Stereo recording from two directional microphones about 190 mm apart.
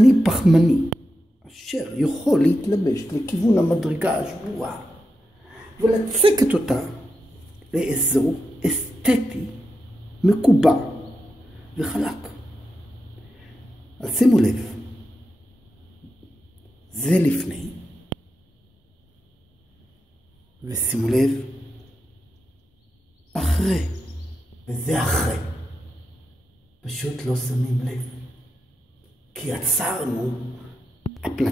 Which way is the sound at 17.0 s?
5° left (ahead or behind).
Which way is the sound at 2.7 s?
15° left (ahead or behind).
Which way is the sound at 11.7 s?
Centre (ahead or behind).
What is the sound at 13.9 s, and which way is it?
Speech, centre (ahead or behind).